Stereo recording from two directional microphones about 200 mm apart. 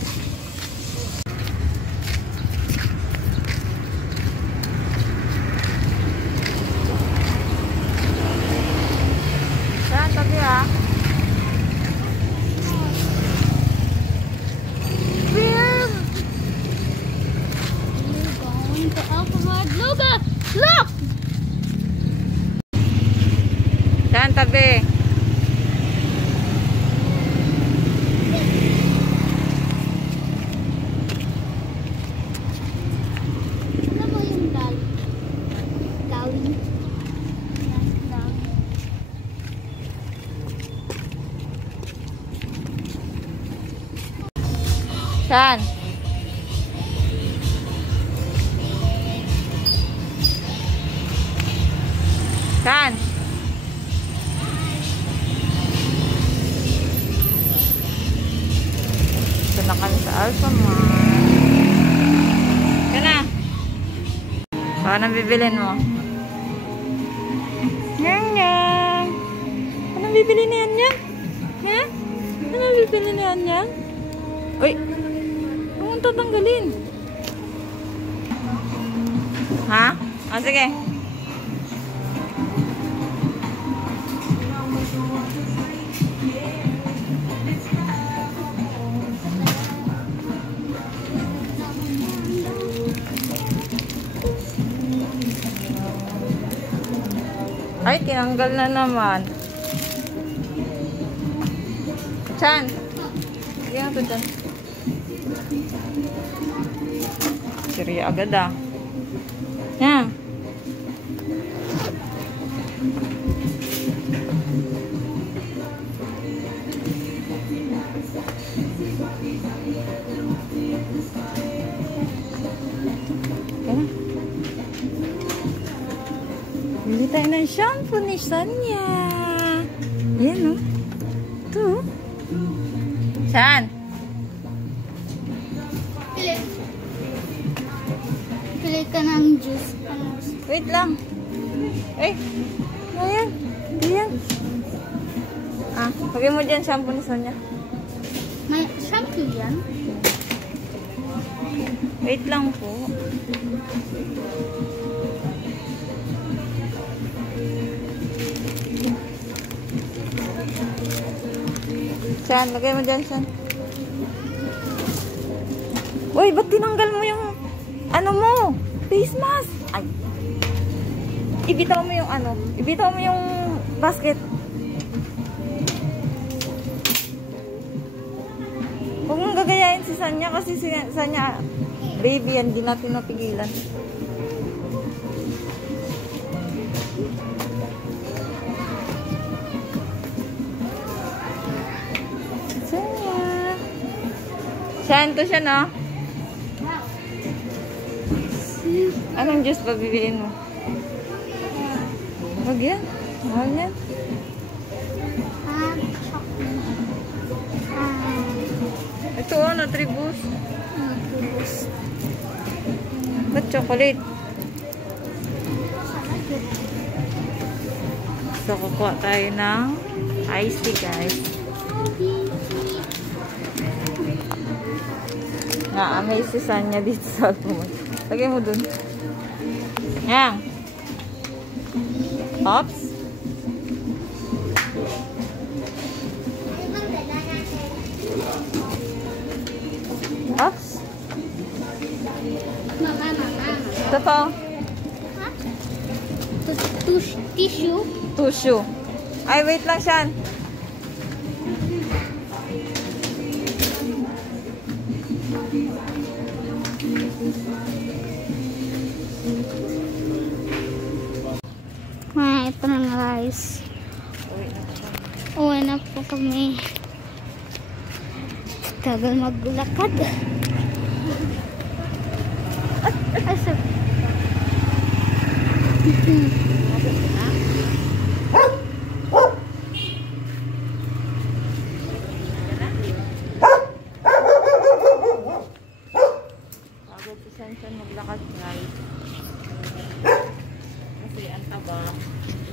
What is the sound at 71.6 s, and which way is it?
Music, 30° left (ahead or behind).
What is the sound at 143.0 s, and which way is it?
A woman's voice, 15° left (ahead or behind).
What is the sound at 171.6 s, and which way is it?
A man's voice, 15° left (ahead or behind).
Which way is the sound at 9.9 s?
10° right (ahead or behind).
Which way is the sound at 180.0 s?
10° left (ahead or behind).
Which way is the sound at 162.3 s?
15° left (ahead or behind).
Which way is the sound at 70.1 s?
30° left (ahead or behind).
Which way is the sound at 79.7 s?
10° left (ahead or behind).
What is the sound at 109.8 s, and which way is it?
Speech, 5° left (ahead or behind).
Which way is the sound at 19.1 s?
30° left (ahead or behind).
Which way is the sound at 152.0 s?
5° left (ahead or behind).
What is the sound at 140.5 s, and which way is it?
A woman's voice, 15° left (ahead or behind).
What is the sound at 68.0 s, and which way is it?
Music, 10° left (ahead or behind).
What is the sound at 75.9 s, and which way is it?
Speech, 30° left (ahead or behind).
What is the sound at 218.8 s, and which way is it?
Speech, 20° left (ahead or behind).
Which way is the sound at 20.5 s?
10° left (ahead or behind).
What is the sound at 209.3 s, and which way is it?
Speech, 10° left (ahead or behind).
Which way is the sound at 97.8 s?
10° left (ahead or behind).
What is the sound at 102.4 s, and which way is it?
A child's voice, 20° left (ahead or behind).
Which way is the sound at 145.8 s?
10° left (ahead or behind).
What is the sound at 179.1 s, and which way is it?
Music, 10° left (ahead or behind).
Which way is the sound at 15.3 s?
15° left (ahead or behind).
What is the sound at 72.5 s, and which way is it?
Speech, 25° left (ahead or behind).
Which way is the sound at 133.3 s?
5° left (ahead or behind).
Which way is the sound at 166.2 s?
10° left (ahead or behind).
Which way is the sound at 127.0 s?
15° left (ahead or behind).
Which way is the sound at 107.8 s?
5° left (ahead or behind).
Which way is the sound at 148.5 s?
40° right (ahead or behind).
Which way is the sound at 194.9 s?
5° left (ahead or behind).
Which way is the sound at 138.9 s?
5° left (ahead or behind).